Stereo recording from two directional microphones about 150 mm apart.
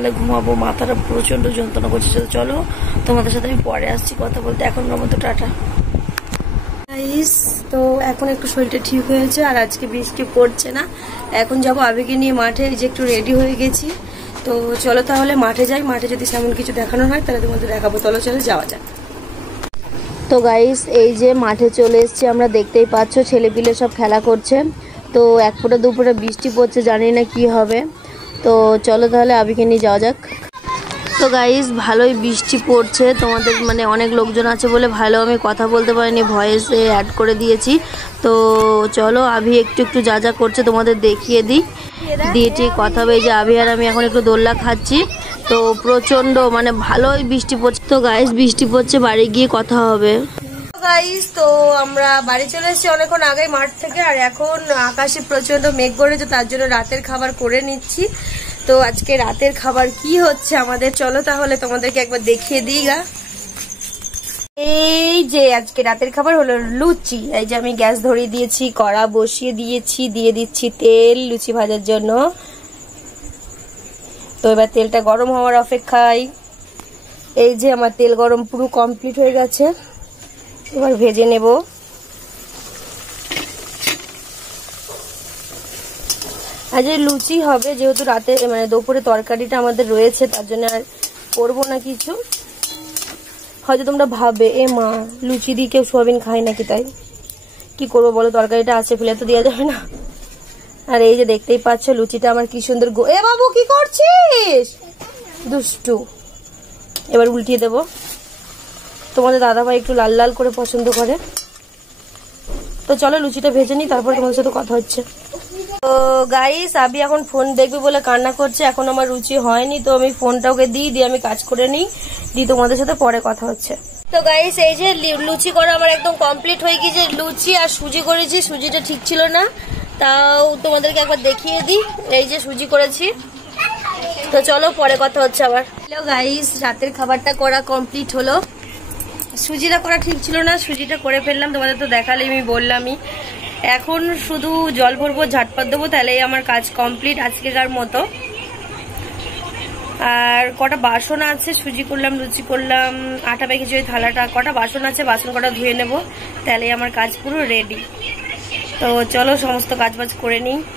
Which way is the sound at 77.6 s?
20° right (ahead or behind).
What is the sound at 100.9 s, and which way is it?
A woman's voice, 10° right (ahead or behind).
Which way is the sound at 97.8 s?
5° right (ahead or behind).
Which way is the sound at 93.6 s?
10° right (ahead or behind).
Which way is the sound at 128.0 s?
20° left (ahead or behind).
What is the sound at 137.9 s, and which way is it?
A woman's voice, centre (ahead or behind).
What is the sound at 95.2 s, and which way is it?
A woman's voice, 10° right (ahead or behind).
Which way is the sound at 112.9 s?
10° right (ahead or behind).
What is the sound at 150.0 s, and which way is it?
Speech, 10° left (ahead or behind).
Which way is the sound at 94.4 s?
35° right (ahead or behind).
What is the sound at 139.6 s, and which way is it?
A woman's voice, centre (ahead or behind).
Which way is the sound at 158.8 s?
10° left (ahead or behind).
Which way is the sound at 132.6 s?
10° left (ahead or behind).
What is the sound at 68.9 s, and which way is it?
Speech, centre (ahead or behind).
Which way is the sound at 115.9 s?
10° right (ahead or behind).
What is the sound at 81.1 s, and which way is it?
Speech, 10° right (ahead or behind).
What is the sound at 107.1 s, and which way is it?
Speech, 5° right (ahead or behind).